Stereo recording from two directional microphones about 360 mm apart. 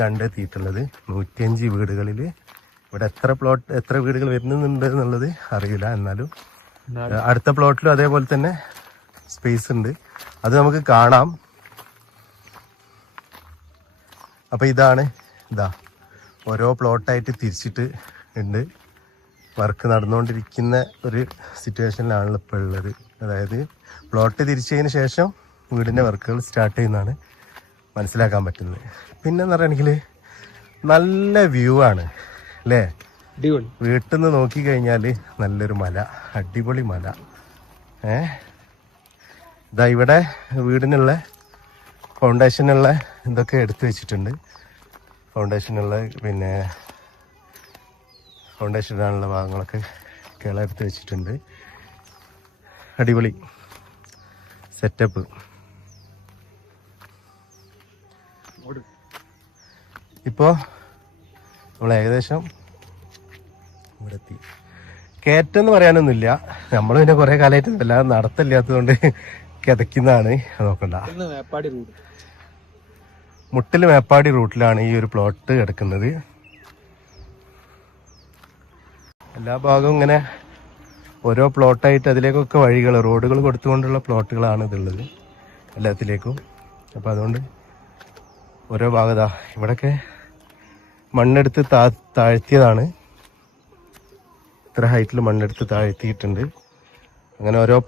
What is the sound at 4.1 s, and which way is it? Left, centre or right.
Speech, centre.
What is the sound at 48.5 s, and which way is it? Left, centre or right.
Speech, centre.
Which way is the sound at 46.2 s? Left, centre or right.
Right.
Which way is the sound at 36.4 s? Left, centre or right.
Right.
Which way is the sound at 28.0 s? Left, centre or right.
Centre.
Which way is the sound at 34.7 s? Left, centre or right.
Right.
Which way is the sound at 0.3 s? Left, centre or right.
Right.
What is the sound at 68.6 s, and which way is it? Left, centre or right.
A man's voice, centre.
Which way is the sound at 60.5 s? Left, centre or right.
Centre.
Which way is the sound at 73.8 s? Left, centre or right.
Centre.